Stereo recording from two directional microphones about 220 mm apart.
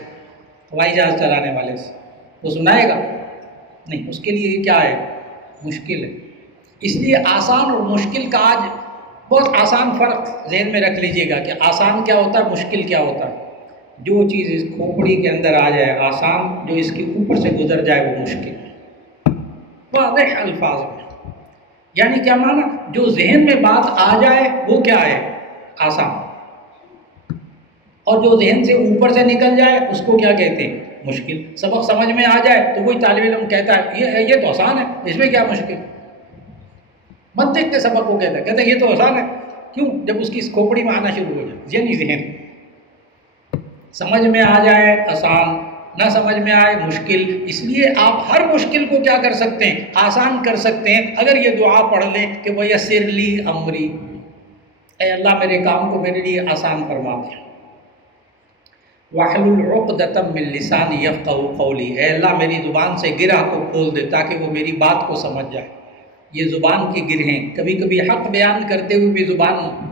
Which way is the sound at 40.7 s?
45° right (ahead or behind).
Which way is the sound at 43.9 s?
45° right (ahead or behind).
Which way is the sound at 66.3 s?
40° right (ahead or behind).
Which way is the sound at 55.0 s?
45° right (ahead or behind).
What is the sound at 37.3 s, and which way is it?
A man's voice, 40° right (ahead or behind).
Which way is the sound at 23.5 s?
45° right (ahead or behind).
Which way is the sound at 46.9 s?
45° right (ahead or behind).